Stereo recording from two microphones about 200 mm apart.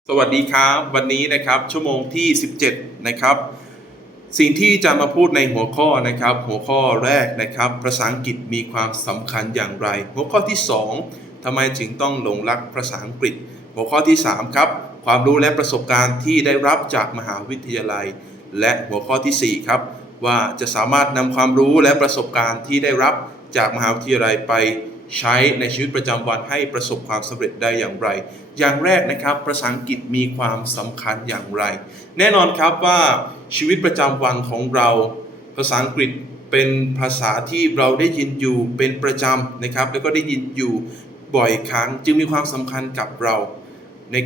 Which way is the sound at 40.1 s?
5° left (ahead or behind).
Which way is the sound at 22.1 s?
5° left (ahead or behind).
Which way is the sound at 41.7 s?
5° left (ahead or behind).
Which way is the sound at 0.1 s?
Centre (ahead or behind).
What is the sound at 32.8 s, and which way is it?
Speech, 80° left.